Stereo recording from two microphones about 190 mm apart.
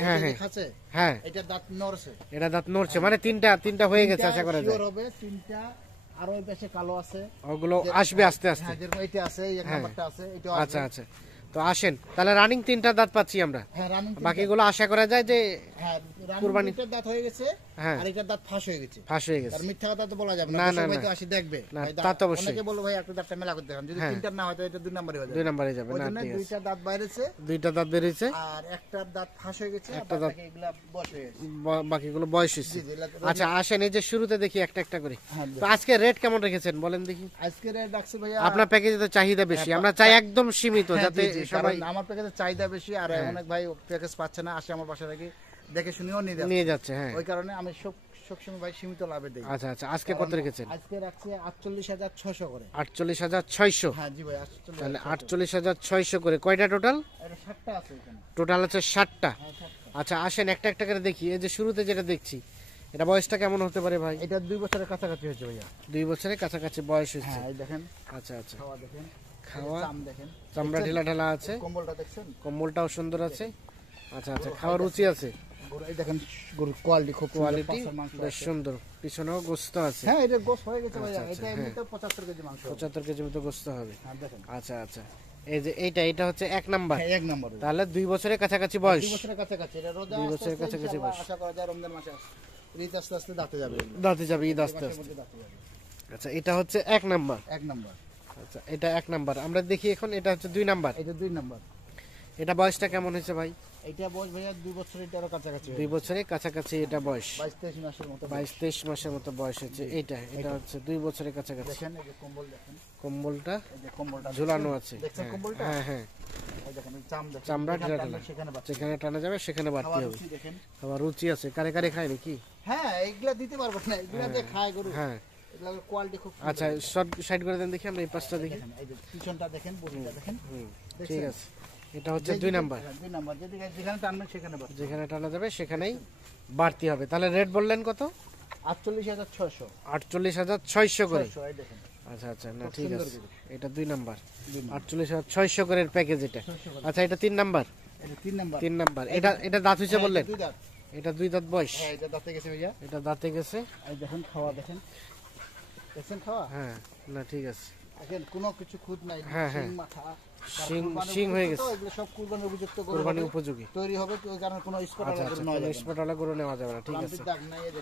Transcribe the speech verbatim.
হ্যাঁ দেখাছে হ্যাঁ এটা দাঁত নড়ছে এটা দাঁত নড়ছে মানে তিনটা তিনটা হয়ে গেছে আশা করা যায় হবে তিনটা আর ওই পাশে কালো আছে ওগুলো আসবে আস্তে আস্তে হ্যাঁ যেরকম এটা আছে এই এক নাম্বারটা আছে এটা আচ্ছা আচ্ছা তো আসেন তাহলে রানিং তিনটা দাঁত পাচ্ছি আমরা হ্যাঁ রানিং বাকিগুলো আশা করা যায় যে হ্যাঁ কুরবানির দাঁত হয়ে গেছে আর এটা দাঁত ফাঁস হয়ে গেছে ফাঁস হয়ে গেছে আর মিথ্যা কথা তো বলা যাবে না সবাই তো আসি দেখবে তা তো অবশ্যই অনেকে বলে ভাই একটা দাঁতটা মেলা করে দেখান যদি তিনটা না হয় তো এটা দুই নাম্বারই হয়ে যাবে দুই নাম্বারই যাবে না ঠিক আছে দুইটা দাঁত বাইরেছে দুইটা দাঁত বেরিয়েছে আর একটা দাঁত ফাঁস হয়ে গেছে আর বাকিগুলো বয়স হয়ে গেছে বাকিগুলো বয়স হয়েছে আচ্ছা আসেন এই যে শুরুতে দেখি একটা একটা করে তো আজকে রেট কেমন রেখেছেন বলেন দেখি আজকে রেট রাখছে ভাইয়া আপনার প্যাকেজে তো চাহিদা বেশি আমরা চাই একদম সীমিত যাতে সবাই আমার প্যাকেজে চাহিদা বেশি আর অনেক ভাই প্যাকেজ পাচ্ছে না আসে আমার বাসা থেকে দেখে শুনিও নিয়ে যাচ্ছে হ্যাঁ ওই কারণে আমি সব সবসময় ভাই সীমিত লাভে দেই আচ্ছা আচ্ছা আজকে কত রেখেছেন আজকে রাখছে আটচল্লিশ হাজার ছয়শো করে আটচল্লিশ হাজার ছয়শো হ্যাঁ জি ভাই তাহলে আটচল্লিশ হাজার ছয়শো করে কয়টা টোটাল এটা ষাটটা আছে এখানে টোটাল আছে ষাটটা আচ্ছা আসেন একটা একটা করে দেখি এই যে শুরুতে যেটা দেখছি এটা বয়সটা কেমন হতে পারে ভাই এটা দুই বছরের কাছাকাছি হয়েছে ভাইয়া দুই বছরের কাছাকাছি বয়স হয়েছে হ্যাঁ দেখেন আচ্ছা আচ্ছা খাওয়া দেখেন খাওয়া চাম দেখেন চামড়া ঢিলা ঢালা আছে কম্বলটা দেখছেন কম্বলটাও সুন্দর আছে আচ্ছা আচ্ছা খাওয়ার রুচি আছে এই দেখেন গরুর কোয়ালিটি খুব কোয়ালিটি বেশ সুন্দর পিছনেও গোশত আছে হ্যাঁ এটা গোশত হয়ে গেছে ভাইয়া এটা এমনিতে পঁচাত্তর কেজি মাংস পঁচাত্তর কেজি মতো গোশত হবে হ্যাঁ দেখেন আচ্ছা আচ্ছা এই যে এইটা এটা হচ্ছে এক নাম্বার হ্যাঁ এক নাম্বার তাহলে দুই বছরের কাছাকাছি বয়স দুই বছরের কাছাকাছি এটা রোজা দুই বছরের কাছাকাছি বয়স আশা করা যায় রমজান মাসে ঈদ আস্তে আস্তে দাঁতে যাবে দাঁতে যাবে ঈদ আস্তে আস্তে আচ্ছা এটা হচ্ছে এক নাম্বার এক নাম্বার আচ্ছা এটা এক নাম্বার আমরা দেখি এখন এটা হচ্ছে দুই নাম্বার এটা দুই নাম্বার এটা বয়সটা কেমন হয়েছে ভাই এটা বয়স ভাইয়া দুই বছরের এটার কাছাকাছি দুই বছরের কাছাকাছি এটা বয়স বাইশ তেইশ মাসের মতো বাইশ তেইশ মাসের মতো বয়স হচ্ছে এটা এটা হচ্ছে দুই বছরের কাছাকাছি দেখেন এই যে কম্বল দেখেন কম্বলটা এই যে কম্বলটা ঝুলানো আছে দেখছেন কম্বলটা হ্যাঁ হ্যাঁ এই দেখেন চামড়া চামড়া ঢালা সেখানে বাড়তি সেখানে টানা যাবে সেখানে বাড়তি হবে দেখেন খাবার রুচি আছে কারে কারে খায় নাকি হ্যাঁ এইগুলা দিতে পারবো না এগুলা যে খায় গরু হ্যাঁ এগুলা কোয়ালিটি খুব আচ্ছা শর্ট সাইড করে দেন দেখি আমরা এই পাশটা দেখি এই যে পিছনটা দেখেন বডিটা দেখেন ঠিক আছে এটা হচ্ছে দুই নাম্বার দুই নাম্বার যেদিকে যেখানে টানবেন সেখানে বাড়তি যেখানে টানা যাবে সেখানেই বাড়তি হবে তাহলে রেট বললেন কত আটচল্লিশ হাজার ছয়শো আটচল্লিশ হাজার ছয়শো করে এই দেখেন আচ্ছা আচ্ছা না ঠিক আছে এটা দুই নাম্বার আটচল্লিশ হাজার ছয়শো করে প্যাকেজ এটা আচ্ছা এটা তিন নাম্বার এটা তিন নাম্বার তিন নাম্বার এটা এটা দাঁত হইছে বললেন দুই দাঁত এটা দুই দাঁত বয়স হ্যাঁ এটা দাঁতে গেছে ভাইয়া এটা দাঁতে গেছে এই দেখেন খাওয়া দেখেন দেখেন খাওয়া হ্যাঁ না ঠিক আছে এখন কোনো কিছু খুদ নাই সিং মাথা সিং সিং হয়ে গেছে এগুলো সব কুরবানির উপযুক্ত কুরবানি উপযোগী তৈরি হবে ওই কারণে কোনো স্পট আলাদা নয় স্পট আলাদা করে নেওয়া যাবে না ঠিক আছে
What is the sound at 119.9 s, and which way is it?
Speech, 45° left (ahead or behind).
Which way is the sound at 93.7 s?
Centre (ahead or behind).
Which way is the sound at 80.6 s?
25° right (ahead or behind).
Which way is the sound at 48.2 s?
Centre (ahead or behind).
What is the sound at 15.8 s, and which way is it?
Speech, 45° right (ahead or behind).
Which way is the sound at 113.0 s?
Centre (ahead or behind).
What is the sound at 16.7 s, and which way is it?
Speech, 35° right (ahead or behind).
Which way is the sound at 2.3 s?
5° left (ahead or behind).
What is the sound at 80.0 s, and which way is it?
Speech, 55° right (ahead or behind).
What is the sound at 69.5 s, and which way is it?
Speech, centre (ahead or behind).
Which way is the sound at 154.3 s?
35° left (ahead or behind).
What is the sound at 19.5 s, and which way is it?
Speech, 40° right (ahead or behind).